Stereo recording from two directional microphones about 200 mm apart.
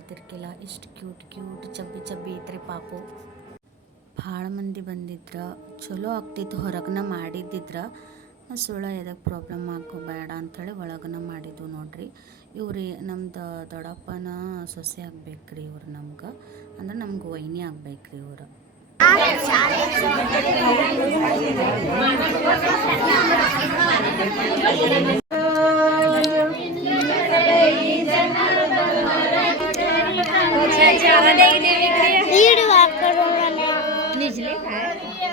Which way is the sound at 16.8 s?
45° right (ahead or behind).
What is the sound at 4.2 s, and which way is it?
A woman's voice, 55° right (ahead or behind).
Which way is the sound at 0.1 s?
55° right (ahead or behind).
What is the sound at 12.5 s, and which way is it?
A woman's voice, 50° right (ahead or behind).